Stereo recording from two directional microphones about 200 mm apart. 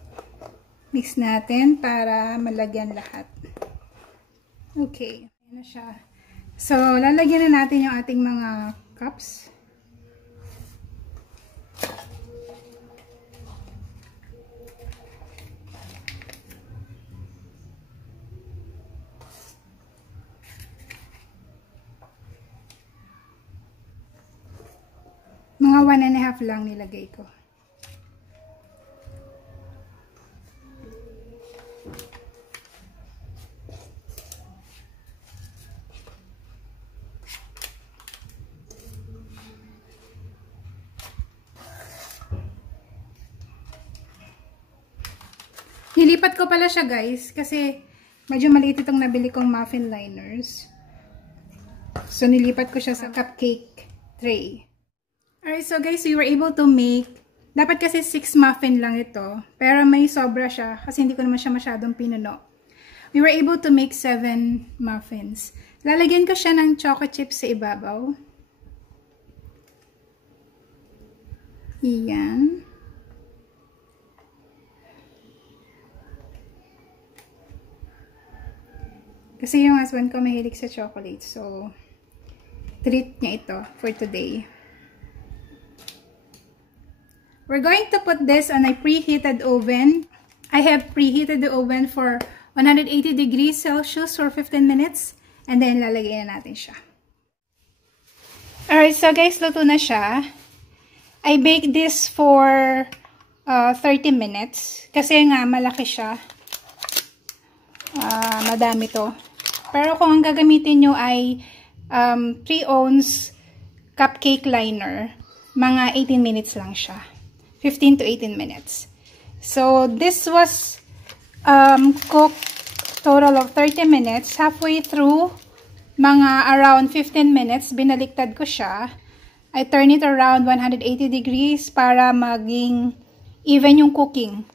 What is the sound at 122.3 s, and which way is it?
Crumpling, 40° left (ahead or behind).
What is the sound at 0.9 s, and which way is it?
A woman's voice, 50° left (ahead or behind).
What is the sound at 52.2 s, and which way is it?
A woman's voice, 50° left (ahead or behind).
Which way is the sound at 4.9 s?
50° left (ahead or behind).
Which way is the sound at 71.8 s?
50° left (ahead or behind).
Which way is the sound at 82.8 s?
50° left (ahead or behind).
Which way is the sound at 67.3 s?
55° left (ahead or behind).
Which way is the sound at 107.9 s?
10° left (ahead or behind).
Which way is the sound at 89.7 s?
50° left (ahead or behind).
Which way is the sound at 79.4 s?
50° left (ahead or behind).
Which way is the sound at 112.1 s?
5° left (ahead or behind).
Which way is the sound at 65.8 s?
55° left (ahead or behind).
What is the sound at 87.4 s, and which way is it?
A woman's voice, 50° left (ahead or behind).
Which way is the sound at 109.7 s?
10° left (ahead or behind).